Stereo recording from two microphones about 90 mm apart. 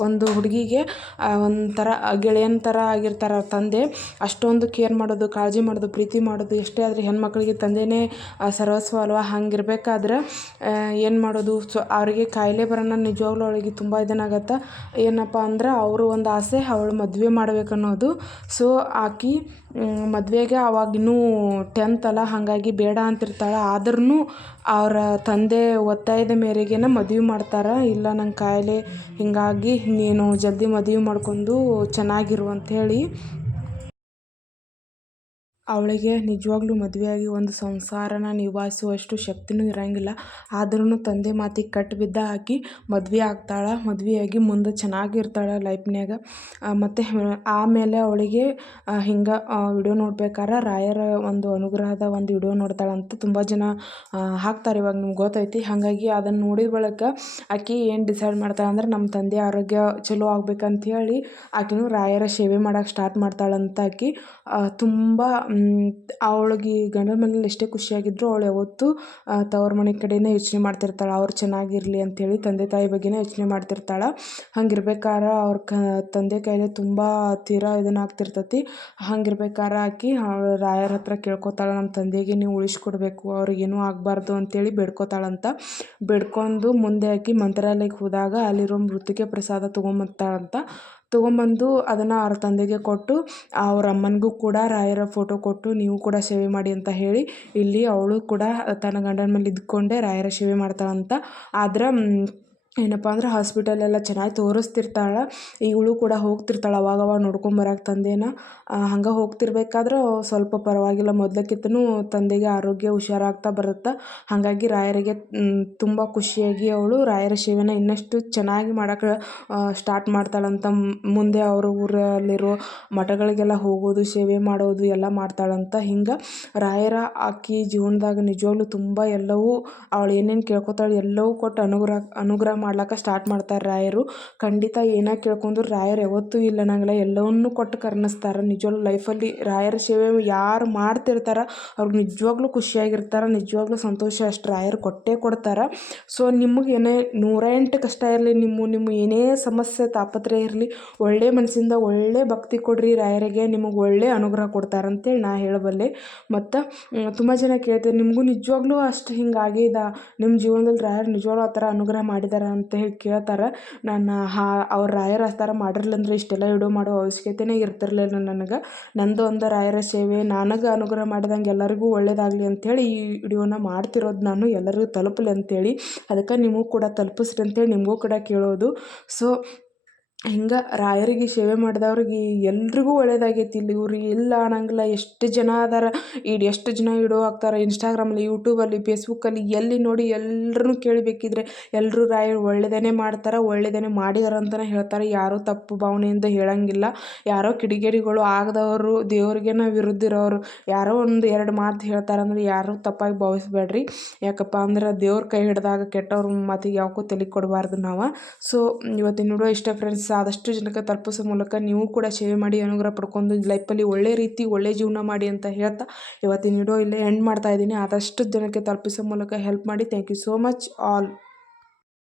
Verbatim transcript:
ಒಂದು ಹುಡುಗಿಗೆ ಒಂಥರ ಗೆಳೆಯನ ಥರ ಆಗಿರ್ತಾರೆ ಅವ್ರ ತಂದೆ. ಅಷ್ಟೊಂದು ಕೇರ್ ಮಾಡೋದು, ಕಾಳಜಿ ಮಾಡೋದು, ಪ್ರೀತಿ ಮಾಡೋದು. ಎಷ್ಟೇ ಆದರೆ ಹೆಣ್ಮಕ್ಳಿಗೆ ತಂದೆಯೇ ಸರ್ವಸ್ವ ಅಲ್ವ. ಹಂಗಿರ್ಬೇಕಾದ್ರೆ ಏನು ಮಾಡೋದು, ಸೊ ಅವರಿಗೆ ಕಾಯಿಲೆ ಬರೋಣ ನಿಜವಾಗ್ಲೂ ಅವಳಿಗೆ ತುಂಬ ಇದನ್ನಾಗತ್ತೆ. ಏನಪ್ಪ ಅಂದ್ರೆ ಅವರು ಒಂದು ಆಸೆ ಅವಳು ಮದುವೆ ಮಾಡ್ಬೇಕನ್ನೋದು. ಸೊ ಆಕಿ ಮದುವೆಗೆ ಅವಾಗ ಇನ್ನೂ ಟೆಂತ್ ಅಲ್ಲ, ಹಾಗಾಗಿ ಬೇಡ ಅಂತಿರ್ತಾಳೆ. ಆದ್ರೂ ಅವರ ತಂದೆ ಒತ್ತಾಯದ ಮೇರೆಗೆ ಮದುವೆ ಮಾಡ್ತಾರೆ. ಇಲ್ಲ ನಂಗೆ ಕಾಯಿಲೆ ಹೀಗಾಗಿ ನೀನು ಜಲ್ದಿ ಮದುವೆ ಮಾಡ್ಕೊಂಡು ಚೆನ್ನಾಗಿರು ಅಂಥೇಳಿ ಅವಳಿಗೆ ನಿಜವಾಗ್ಲೂ ಮದುವೆಯಾಗಿ ಒಂದು ಸಂಸಾರನ ನಿಭಾಯಿಸುವಷ್ಟು ಶಕ್ತಿನೂ ಇರೋಂಗಿಲ್ಲ. ಆದ್ರೂ ತಂದೆ ಮಾತಿಗೆ ಕಟ್ಟು ಬಿದ್ದ ಆಕಿ ಮದುವೆ ಆಗ್ತಾಳೆ. ಮದುವೆಯಾಗಿ ಮುಂದೆ ಚೆನ್ನಾಗಿರ್ತಾಳೆ ಲೈಫ್ನ್ಯಾಗ. ಮತ್ತು ಆಮೇಲೆ ಅವಳಿಗೆ ಹಿಂಗೆ ವಿಡಿಯೋ ನೋಡ್ಬೇಕಾದ್ರೆ ರಾಯರ ಒಂದು ಅನುಗ್ರಹದ ಒಂದು ವಿಡಿಯೋ ನೋಡ್ತಾಳಂತ ತುಂಬ ಜನ ಹಾಕ್ತಾರೆ, ಇವಾಗ ನಿಮ್ಗೆ ಗೊತ್ತೈತಿ. ಹಾಗಾಗಿ ಅದನ್ನು ನೋಡಿದ ಬಳಿಕ ಆಕಿ ಏನು ಡಿಸೈಡ್ ಮಾಡ್ತಾಳೆ ಅಂದ್ರೆ ನಮ್ಮ ತಂದೆ ಆರೋಗ್ಯ ಚಲೋ ಆಗ್ಬೇಕಂತ ಹೇಳಿ ಆಕಿನೂ ರಾಯರ ಸೇವೆ ಮಾಡೋಕೆ ಸ್ಟಾರ್ಟ್ ಮಾಡ್ತಾಳಂತ. ಆಕಿ ತುಂಬ ಅವಳಿಗೆ ಗಂಡನ ಮನೇಲಿ ಎಷ್ಟೇ ಖುಷಿಯಾಗಿದ್ರು ಅವಳು ಯಾವತ್ತೂ ತವ್ರ ಮನೆ ಕಡೆನೇ ಯೋಚನೆ ಮಾಡ್ತಿರ್ತಾಳೆ. ಅವ್ರು ಚೆನ್ನಾಗಿರಲಿ ಅಂಥೇಳಿ ತಂದೆ ತಾಯಿ ಬಗ್ಗೆನೇ ಯೋಚನೆ ಮಾಡ್ತಿರ್ತಾಳೆ. ಹಂಗಿರ್ಬೇಕಾದ್ರೆ ಅವ್ರ ಕ ತಂದೆ ಕೈಲಿ ತುಂಬ ತೀರಾ ಇದನ್ನಾಗ್ತಿರ್ತೈತಿ. ಹಂಗಿರ್ಬೇಕಾದ್ರೆ ಆಕಿ ರಾಯರ ಹತ್ರ ಕೇಳ್ಕೊತಾಳೆ, ನಮ್ಮ ತಂದೆಗೆ ನೀವು ಉಳಿಸ್ಕೊಡ್ಬೇಕು, ಅವ್ರಿಗೇನೂ ಆಗಬಾರ್ದು ಅಂತೇಳಿ ಬೇಡ್ಕೊತಾಳಂತ. ಬೇಡ್ಕೊಂಡು ಮುಂದೆ ಆಕಿ ಮಂತ್ರಾಲಯಕ್ಕೆ ಹೋದಾಗ ಅಲ್ಲಿರೋ ಮೃತ್ತಿಕೆ ಪ್ರಸಾದ ತೊಗೊಂಬರ್ತಾಳಂತ. ತೊಗೊಂಬಂದು ಅದನ್ನು ಅವ್ರ ತಂದೆಗೆ ಕೊಟ್ಟು ಅವ್ರ ಅಮ್ಮನಿಗೂ ಕೂಡ ರಾಯರ ಫೋಟೋ ಕೊಟ್ಟು ನೀವು ಕೂಡ ಸೇವೆ ಮಾಡಿ ಅಂತ ಹೇಳಿ ಇಲ್ಲಿ ಅವಳು ಕೂಡ ತನ್ನ ಗಂಡನ ಮೇಲೆ ಇದ್ಕೊಂಡೆ ರಾಯರ ಸೇವೆ ಮಾಡ್ತಾಳಂತ. ಆದ್ರೆ ಏನಪ್ಪ ಅಂದ್ರೆ ಹಾಸ್ಪಿಟಲೆಲ್ಲ ಚೆನ್ನಾಗಿ ತೋರಿಸ್ತಿರ್ತಾಳೆ. ಇವಳು ಕೂಡ ಹೋಗ್ತಿರ್ತಾಳೆ ಅವಾಗವಾಗ ನೋಡ್ಕೊಂಬರಕ್ಕೆ ತಂದೆನ. ಹಂಗೆ ಹೋಗ್ತಿರ್ಬೇಕಾದ್ರೆ ಸ್ವಲ್ಪ ಪರವಾಗಿಲ್ಲ, ಮೊದಲಕ್ಕಿಂತನೂ ತಂದೆಗೆ ಆರೋಗ್ಯ ಹುಷಾರಾಗ್ತಾ ಬರುತ್ತೆ. ಹಾಗಾಗಿ ರಾಯರಿಗೆ ತುಂಬ ಖುಷಿಯಾಗಿ ಅವಳು ರಾಯರ ಸೇವೆನ ಇನ್ನಷ್ಟು ಚೆನ್ನಾಗಿ ಮಾಡೋಕ್ಕೆ ಸ್ಟಾರ್ಟ್ ಮಾಡ್ತಾಳಂತ. ಮುಂದೆ ಅವ್ರ ಊರಲ್ಲಿರೋ ಮಠಗಳಿಗೆಲ್ಲ ಹೋಗೋದು, ಸೇವೆ ಮಾಡೋದು ಎಲ್ಲ ಮಾಡ್ತಾಳಂತ. ಹಿಂಗೆ ರಾಯರ ಆಕಿ ಜೀವನದಾಗ ನಿಜವಾಗ್ಲೂ ತುಂಬ ಎಲ್ಲವೂ ಅವಳು ಏನೇನು ಕೇಳ್ಕೊತಾಳೆ ಎಲ್ಲವೂ ಕೊಟ್ಟು ಅನುಗ್ರಹ ಅನುಗ್ರಹ ಮಾಡ್ಲಿಕ್ಕೆ ಸ್ಟಾರ್ಟ್ ಮಾಡ್ತಾರೆ ರಾಯರು. ಖಂಡಿತ ಏನೇ ಕೇಳ್ಕೊಂಡ್ರು ರಾಯರು ಯಾವತ್ತೂ ಇಲ್ಲ ನಂಗಿಲ್ಲ, ಎಲ್ಲವನ್ನೂ ಕೊಟ್ಟು ಕರುಣಿಸ್ತಾರೆ. ನಿಜವಾಗ್ಲೂ ಲೈಫಲ್ಲಿ ರಾಯರ ಸೇವೆ ಯಾರು ಮಾಡ್ತಿರ್ತಾರೆ ಅವ್ರಿಗೆ ನಿಜವಾಗ್ಲೂ ಖುಷಿಯಾಗಿರ್ತಾರೆ, ನಿಜವಾಗ್ಲೂ ಸಂತೋಷ ಅಷ್ಟು ರಾಯರು ಕೊಟ್ಟೇ ಕೊಡ್ತಾರೆ. ಸೊ ನಿಮಗೆ ಏನೇ ನೂರ ಎಂಟು ಕಷ್ಟ ಇರಲಿ, ನಿಮ್ಮ ನಿಮ್ಮ ಏನೇ ಸಮಸ್ಯೆ ತಾಪತ್ರೆ ಇರಲಿ, ಒಳ್ಳೆ ಮನಸ್ಸಿಂದ ಒಳ್ಳೆ ಭಕ್ತಿ ಕೊಡ್ರಿ, ರಾಯರಿಗೆ ನಿಮಗೆ ಒಳ್ಳೆ ಅನುಗ್ರಹ ಕೊಡ್ತಾರಂತೇಳಿ ನಾ ಹೇಳಬಲ್ಲೆ. ಮತ್ತು ತುಂಬ ಜನ ಕೇಳ್ತಾರೆ ನಿಮಗೂ ನಿಜವಾಗ್ಲೂ ಅಷ್ಟು ಹಿಂಗಾಗೇ ಇದೆ, ನಿಮ್ಮ ಜೀವನದಲ್ಲಿ ರಾಯರು ನಿಜವಾಗ್ಲೂ ಆ ಥರ ಅನುಗ್ರಹ ಮಾಡಿದ್ದಾರೆ ಅಂತ ಹೇಳಿ ಕೇಳ್ತಾರೆ. ನಾನು ಹಾ ಅವ್ರ ರಾಯರ ಆ ಥರ ಮಾಡಿರ್ಲಂದ್ರೆ ಇಷ್ಟೆಲ್ಲ ವಿಡಿಯೋ ಮಾಡೋ ಅವಶ್ಯಕತೆಯೇ ಇರ್ತಿರ್ಲಿಲ್ಲ ನನಗೆ. ನಂದು ಒಂದು ರಾಯರ ಸೇವೆ ನನಗೆ ಅನುಗ್ರಹ ಮಾಡಿದಂಗೆ ಎಲ್ಲರಿಗೂ ಒಳ್ಳೇದಾಗಲಿ ಅಂಥೇಳಿ ಈ ವಿಡಿಯೋನ ಮಾಡ್ತಿರೋದು, ನಾನು ಎಲ್ಲರಿಗೂ ತಲುಪಲಿ ಅಂಥೇಳಿ. ಅದಕ್ಕೆ ನಿಮಗೂ ಕೂಡ ತಲುಪಿಸ್ರಿ ಅಂತೇಳಿ ನಿಮಗೂ ಕೂಡ ಕೇಳೋದು. ಸೊ ಹಿಂಗೆ ರಾಯರಿಗೆ ಸೇವೆ ಮಾಡಿದವ್ರಿಗೆ ಎಲ್ರಿಗೂ ಒಳ್ಳೇದಾಗೈತಿ. ಇಲ್ಲಿ ಇವ್ರಿಗೆ ಇಲ್ಲ ಅನ್ನಂಗಿಲ್ಲ. ಎಷ್ಟು ಜನ ಅದಾರ, ಇಡು ಎಷ್ಟು ಜನ ವಿಡಿಯೋ ಹಾಕ್ತಾರೆ ಇನ್ಸ್ಟಾಗ್ರಾಮಲ್ಲಿ, ಯೂಟ್ಯೂಬಲ್ಲಿ, ಫೇಸ್ಬುಕ್ಕಲ್ಲಿ, ಎಲ್ಲಿ ನೋಡಿ ಎಲ್ಲರೂ ಕೇಳಬೇಕಿದ್ರೆ ಎಲ್ಲರೂ ರಾಯರು ಒಳ್ಳೆಯದೇ ಮಾಡ್ತಾರೆ, ಒಳ್ಳೆಯದೇ ಮಾಡಿದಾರೆ ಅಂತಲೇ ಹೇಳ್ತಾರೆ. ಯಾರೂ ತಪ್ಪು ಭಾವನೆಯಿಂದ ಹೇಳೋಂಗಿಲ್ಲ. ಯಾರೋ ಕಿಡಿಗೇಡಿಗಳು ಆಗದವರು, ದೇವ್ರಿಗೇನ ವಿರುದ್ಧ ಇರೋರು ಯಾರೋ ಒಂದು ಎರಡು ಮಾತು ಹೇಳ್ತಾರೆ ಅಂದ್ರೆ ಯಾರೂ ತಪ್ಪಾಗಿ ಭಾವಿಸ್ಬೇಡ್ರಿ. ಯಾಕಪ್ಪ ಅಂದ್ರೆ ದೇವ್ರ ಕೈ ಹಿಡಿದಾಗ ಕೆಟ್ಟವ್ರ ಮಾತಿಗೆ ಯಾವಕ್ಕೂ ತಲೆ ಕೊಡಬಾರ್ದು ನಾವು. ಸೊ ಇವತ್ತಿನ ವಿಡಿಯೋ ಇಷ್ಟ ಫ್ರೆಂಡ್ಸ್. ಆದಷ್ಟು ಜನಕ್ಕೆ ತಲುಪಿಸೋ ಮೂಲಕ ನೀವು ಕೂಡ ಸೇವೆ ಮಾಡಿ ಅನುಗ್ರಹ ಪಡ್ಕೊಂಡು ಲೈಫಲ್ಲಿ ಒಳ್ಳೆ ರೀತಿ ಒಳ್ಳೆ ಜೀವನ ಮಾಡಿ ಅಂತ ಹೇಳ್ತಾ ಇವತ್ತಿನ ವಿಡಿಯೋ ಇಲ್ಲೇ ಎಂಡ್ ಮಾಡ್ತಾ ಇದ್ದೀನಿ. ಆದಷ್ಟು ಜನಕ್ಕೆ ತಲುಪಿಸೋ ಮೂಲಕ ಹೆಲ್ಪ್ ಮಾಡಿ. Thank you so much all.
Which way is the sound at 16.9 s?
5° left (ahead or behind).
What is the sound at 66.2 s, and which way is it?
Speech, 35° left (ahead or behind).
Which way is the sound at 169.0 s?
45° left (ahead or behind).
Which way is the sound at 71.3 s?
40° left (ahead or behind).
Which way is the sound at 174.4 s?
30° left (ahead or behind).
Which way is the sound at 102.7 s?
35° left (ahead or behind).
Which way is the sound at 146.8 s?
40° left (ahead or behind).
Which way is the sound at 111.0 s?
35° left (ahead or behind).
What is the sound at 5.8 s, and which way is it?
Speech, 30° left (ahead or behind).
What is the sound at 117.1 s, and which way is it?
A man's voice, 40° left (ahead or behind).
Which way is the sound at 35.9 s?
35° left (ahead or behind).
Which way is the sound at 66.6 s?
40° left (ahead or behind).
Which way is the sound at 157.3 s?
35° left (ahead or behind).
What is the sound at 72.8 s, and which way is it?
Speech, 35° left (ahead or behind).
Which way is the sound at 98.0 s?
15° left (ahead or behind).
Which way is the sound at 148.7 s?
10° left (ahead or behind).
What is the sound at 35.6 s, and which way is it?
Speech, 55° left (ahead or behind).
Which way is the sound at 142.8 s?
15° left (ahead or behind).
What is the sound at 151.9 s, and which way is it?
Speech, 40° left (ahead or behind).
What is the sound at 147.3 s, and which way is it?
Speech, 55° left (ahead or behind).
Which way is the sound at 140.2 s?
30° left (ahead or behind).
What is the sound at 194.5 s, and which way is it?
Speech, centre (ahead or behind).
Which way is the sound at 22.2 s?
20° left (ahead or behind).